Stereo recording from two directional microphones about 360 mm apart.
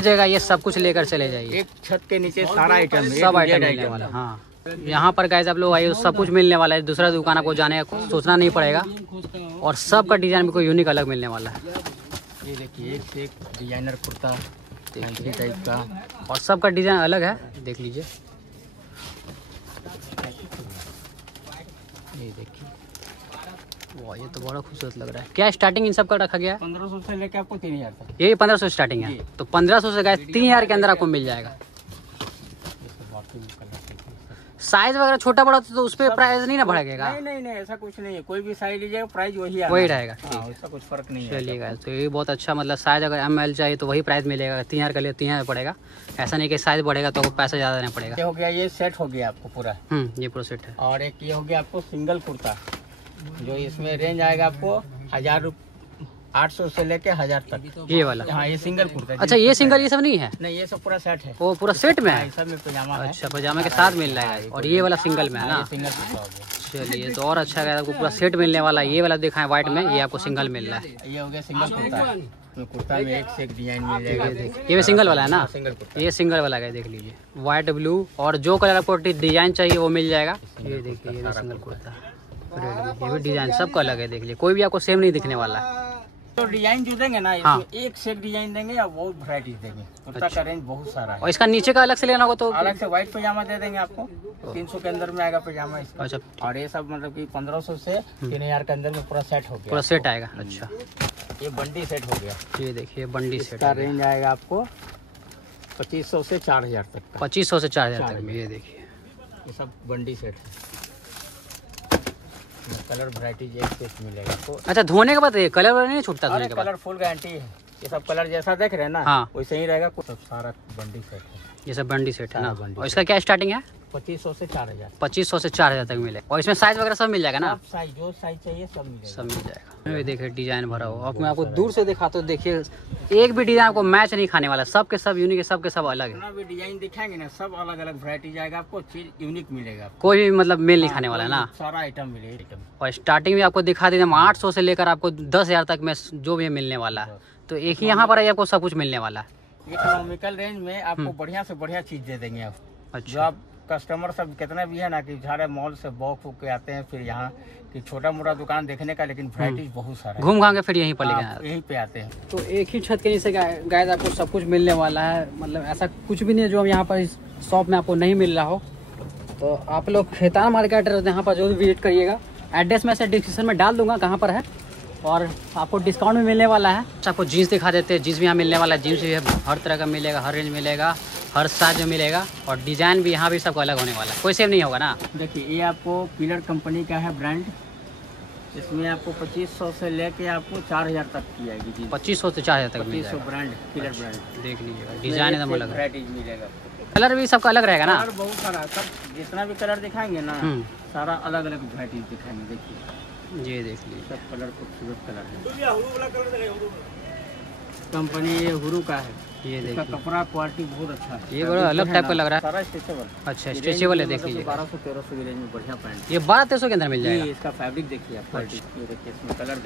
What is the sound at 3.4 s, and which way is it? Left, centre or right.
Speech, right.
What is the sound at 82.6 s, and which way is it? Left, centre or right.
Speech, centre.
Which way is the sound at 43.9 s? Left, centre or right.
Centre.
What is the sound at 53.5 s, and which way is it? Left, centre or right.
Speech, centre.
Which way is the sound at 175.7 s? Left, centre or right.
Centre.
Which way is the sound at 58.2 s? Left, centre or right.
Centre.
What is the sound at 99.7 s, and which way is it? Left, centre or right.
Speech, centre.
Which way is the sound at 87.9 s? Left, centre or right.
Centre.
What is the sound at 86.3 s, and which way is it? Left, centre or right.
Speech, centre.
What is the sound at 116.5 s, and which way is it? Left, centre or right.
Speech, centre.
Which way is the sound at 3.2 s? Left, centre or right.
Centre.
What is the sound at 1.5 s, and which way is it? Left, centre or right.
Speech, right.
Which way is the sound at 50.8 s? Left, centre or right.
Right.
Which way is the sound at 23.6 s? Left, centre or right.
Centre.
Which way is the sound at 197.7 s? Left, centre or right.
Centre.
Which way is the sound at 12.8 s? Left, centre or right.
Centre.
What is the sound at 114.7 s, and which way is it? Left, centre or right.
Speech, centre.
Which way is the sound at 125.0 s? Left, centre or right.
Centre.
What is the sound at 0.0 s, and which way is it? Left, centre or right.
Speech, centre.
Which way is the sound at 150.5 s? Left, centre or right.
Centre.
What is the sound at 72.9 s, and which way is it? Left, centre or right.
Speech, right.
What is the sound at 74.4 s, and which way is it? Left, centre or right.
Speech, centre.